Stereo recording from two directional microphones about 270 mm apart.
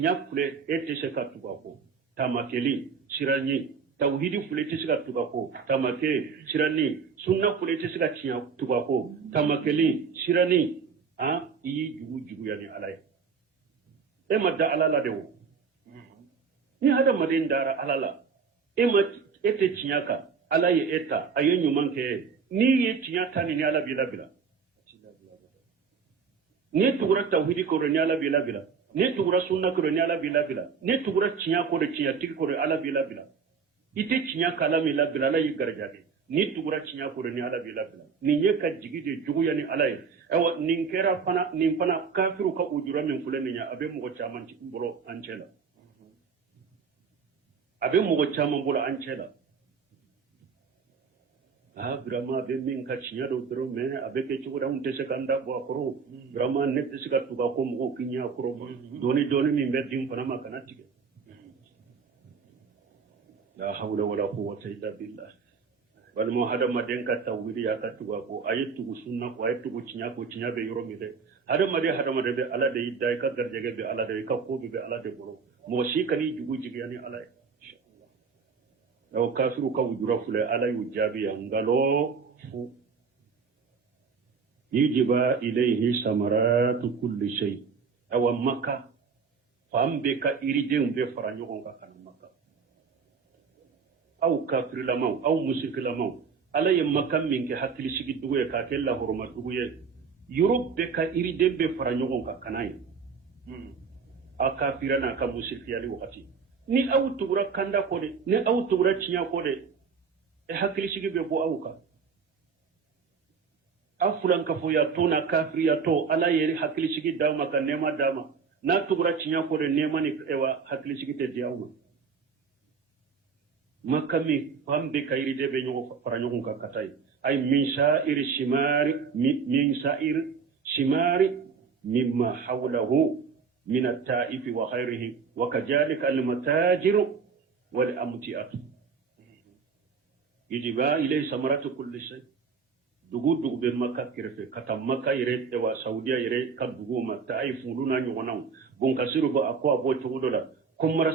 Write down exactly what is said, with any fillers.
nyakule eteshe katugako tamakeli shirani tauhidi fulete shiga tugako tamake shirani sunna fulete shiga tiya tugako tamakeli shirani a yi jugu jugu yani alai e madda alala dewo ni hada madin dara alala e ma ete tiyaka alaye eta ayenyu manke ni ye tiyata ni ala bila bila ni tugura tauhidi ko ni ala bila bila ne tugura sunna ko ni ala bila bila ne tugura tiya ko de tiya tiki ko ala bila bila ite tiya kala mi la bila la yi garjabe ni tugura tiya ko ni ala bila bila ni ye ka jigide jugu yani alai ewa ninkera pana nimpana kafiru ka ujura min fulani nya abe mo chaman ci mboro ancela abe mo chaman mboro ancela ah grama be min ka tiya do dro me abe ke chugura unte sekanda bo akoro grama ne te sika tuga ko mo kinya akoro doni doni mi mbeddim pana makana tige la hawla wala quwwata illa billah wal mo hada madenka tawhidi ya tatuga ko ayetu sunna ko ayetu cinya ko cinya be yoro mi de hada made hada made be ala de idda ka garjege be ala de ka ko be ala de boro mo shi kani jugu jigi yani ala inshallah law kafiru ka wujura fule ala yujabi ngalo fu yujiba ilayhi samaratu kulli shay aw makka fambe ka iride umbe faranyo ko ka kan makka aw kafir lamaw aw musik lamaw alay makam min ke hakili sigi dugo ka kella horma dugo ye europe be ka iride be faranyo ko ka kanay hmm akafirana ka musik yali wakati ni aw tugura kanda ko de ni aw tugura cinya ko de e hakili sigi be bo awka afulan ka fo ya to na kafir ya to ala yeri hakili sigi dama ka nema dama na tugura cinya ko de nema ni ewa hakili sigi te diawma makami pambe kayri de be nyogo faranyo ka katay ay min sha'ir shimari min sha'ir shimari mimma hawlahu من التائف وخيره وكذلك المتاجر والأمتئة يجب إليه ثمرة كل شيء دغو دغ بن مكة كرفه كتم مكة يريد و سعودية يريد كدغو ما تائف لنا نيوناو بون كسيرو با أكوا بو تودولا كمرا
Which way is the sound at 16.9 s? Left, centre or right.
Right.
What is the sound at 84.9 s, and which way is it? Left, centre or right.
A man's voice, right.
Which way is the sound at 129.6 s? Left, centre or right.
Right.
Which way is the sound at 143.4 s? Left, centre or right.
Right.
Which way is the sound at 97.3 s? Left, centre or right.
Right.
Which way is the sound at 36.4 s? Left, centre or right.
Right.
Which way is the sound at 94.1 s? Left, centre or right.
Right.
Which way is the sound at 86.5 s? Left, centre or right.
Right.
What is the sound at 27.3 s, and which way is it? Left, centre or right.
A man's voice, right.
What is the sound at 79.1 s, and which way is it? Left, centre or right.
A man's voice, right.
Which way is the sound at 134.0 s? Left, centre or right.
Right.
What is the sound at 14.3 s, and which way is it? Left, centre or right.
Speech, right.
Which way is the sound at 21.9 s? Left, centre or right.
Right.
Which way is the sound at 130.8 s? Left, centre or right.
Right.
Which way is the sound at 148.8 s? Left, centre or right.
Right.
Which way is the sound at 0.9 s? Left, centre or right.
Right.